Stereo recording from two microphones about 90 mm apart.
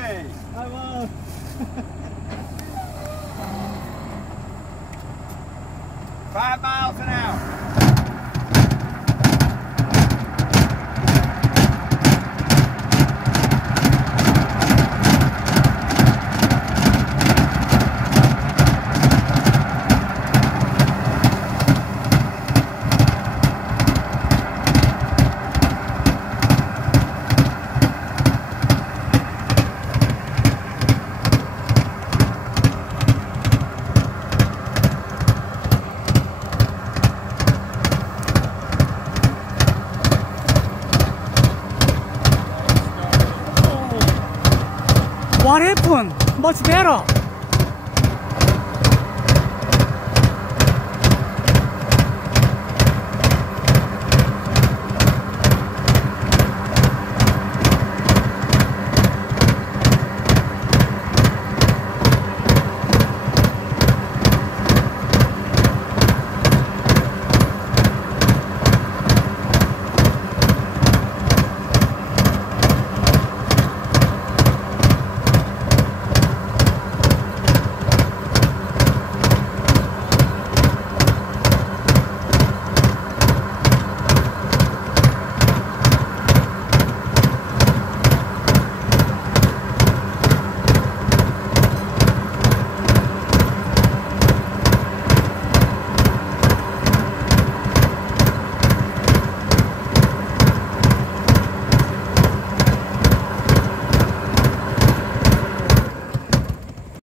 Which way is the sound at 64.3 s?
20° left (ahead or behind).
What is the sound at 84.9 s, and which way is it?
Vehicle, 20° left (ahead or behind).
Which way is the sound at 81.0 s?
40° left (ahead or behind).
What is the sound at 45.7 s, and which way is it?
Speech, 30° left (ahead or behind).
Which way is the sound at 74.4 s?
25° left (ahead or behind).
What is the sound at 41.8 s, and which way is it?
Vehicle, 10° left (ahead or behind).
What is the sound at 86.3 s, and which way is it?
Vehicle, 25° left (ahead or behind).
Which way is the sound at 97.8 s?
30° left (ahead or behind).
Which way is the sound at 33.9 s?
30° left (ahead or behind).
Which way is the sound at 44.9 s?
20° left (ahead or behind).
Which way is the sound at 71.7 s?
35° left (ahead or behind).